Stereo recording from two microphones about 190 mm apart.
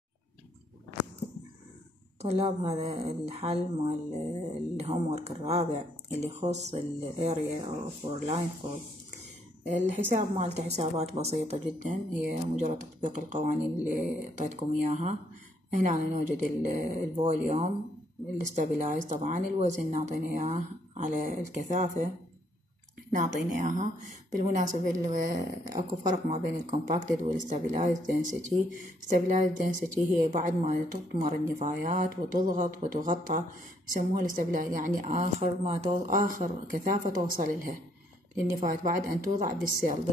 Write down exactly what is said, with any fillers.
طلاب هذا الحل مال الهومورك الرابع اللي يخص الاريا اوف لاين فول. الحساب مالته حسابات بسيطة جدا، هي مجرد تطبيق القوانين اللي اعطيتكم اياها. هنا نوجد الفوليوم الاستابلايز، طبعا الوزن نعطينا اياه، على الكثافة نعطينا اياها. بالمناسبة اكو فرق ما بين الكومباكتد والاستابلايز دنسيتي. استابلايز دنسيتي هي بعد ما تطمر النفايات وتضغط وتغطى يسموها الاستابلايز، يعني اخر ما تو... اخر كثافة توصل لها للنفايات بعد ان توضع بالسيل.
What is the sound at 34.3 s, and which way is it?
A woman's voice, 45° right (ahead or behind).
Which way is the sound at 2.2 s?
30° right (ahead or behind).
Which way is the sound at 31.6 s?
45° right (ahead or behind).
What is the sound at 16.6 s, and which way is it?
Speech, 45° right (ahead or behind).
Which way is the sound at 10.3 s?
35° right (ahead or behind).